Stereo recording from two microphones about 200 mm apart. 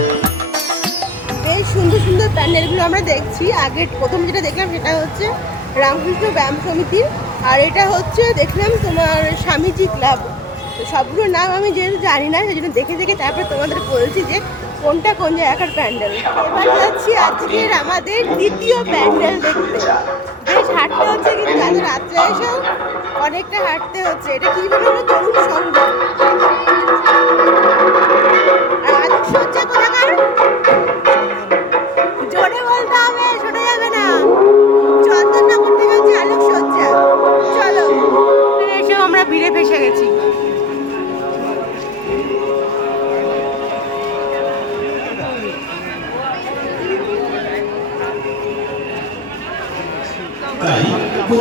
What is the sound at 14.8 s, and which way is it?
A woman's voice, 15° left (ahead or behind).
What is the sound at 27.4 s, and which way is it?
Music, 25° left (ahead or behind).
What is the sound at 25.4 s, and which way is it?
Music, 20° left (ahead or behind).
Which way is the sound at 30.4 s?
40° left (ahead or behind).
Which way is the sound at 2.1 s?
15° left (ahead or behind).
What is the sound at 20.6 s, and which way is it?
Speech, 10° left (ahead or behind).